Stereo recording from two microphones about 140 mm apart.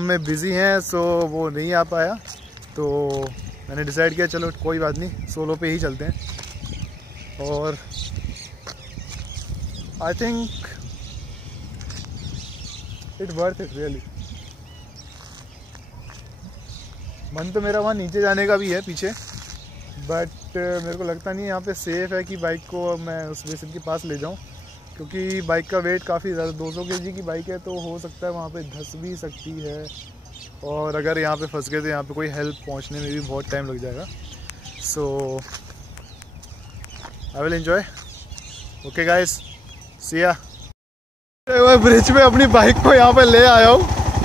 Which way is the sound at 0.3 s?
15° right (ahead or behind).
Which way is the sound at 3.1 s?
35° right (ahead or behind).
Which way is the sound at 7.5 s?
25° right (ahead or behind).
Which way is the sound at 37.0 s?
10° right (ahead or behind).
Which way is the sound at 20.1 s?
20° right (ahead or behind).